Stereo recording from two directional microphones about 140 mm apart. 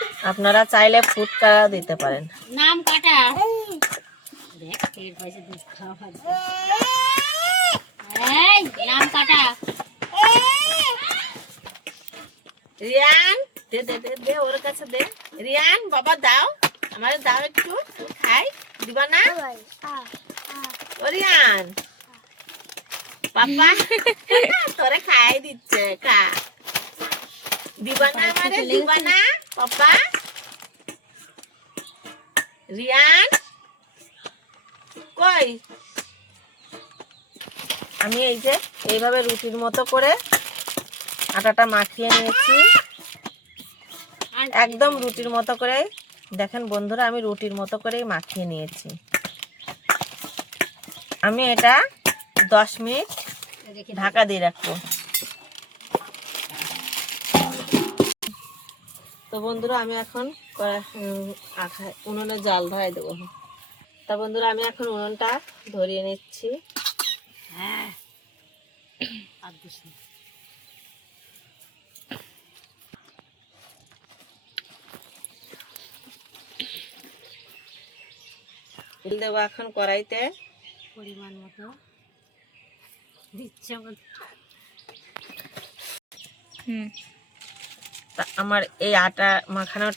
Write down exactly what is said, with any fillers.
আপনারা চাইলে food colour দিতে পারেন। নাম কাটা দেখ পেট পয়সা দুধ খাওয়া এই নাম কাটা রিয়ান দে দে দে দে ওর কাছে দে রিয়ান বাবা দাও আমারে দাও একটু খাই দিবা না ও রিয়ান পাপা তোরে খাই দিচ্ছে খা দিবা না আমারে দিবা না পাপা রিয়ান কই আমি এই যে এইভাবে রুটির মতো করে আটাটা মাখিয়ে নিয়েছি একদম রুটির মতো করে দেখেন বন্ধুরা আমি রুটির মতো করেই মাখিয়ে নিয়েছি আমি এটা দশ মিনিট ঢাকা দিয়ে রাখবো তো বন্ধুরা আমি এখন উনুনে জাল ধরাই দেবো তা বন্ধুরা আমি এখন উনুনটা ধরিয়ে নিচ্ছি হ্যাঁ তেল দেবো এখন কড়াইতে পরিমাণ মতো দিচ্ছে হুম তা আমার এই আটা মাখানোটা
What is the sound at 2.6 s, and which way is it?
A child's voice, 50° left (ahead or behind).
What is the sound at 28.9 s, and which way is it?
A child's voice, 75° right (ahead or behind).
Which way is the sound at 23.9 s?
5° left (ahead or behind).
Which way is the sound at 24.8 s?
90° right.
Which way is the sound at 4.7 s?
45° left (ahead or behind).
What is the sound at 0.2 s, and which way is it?
Speech, 20° left (ahead or behind).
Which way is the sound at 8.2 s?
50° left (ahead or behind).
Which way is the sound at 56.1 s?
65° left (ahead or behind).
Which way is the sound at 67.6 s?
35° left (ahead or behind).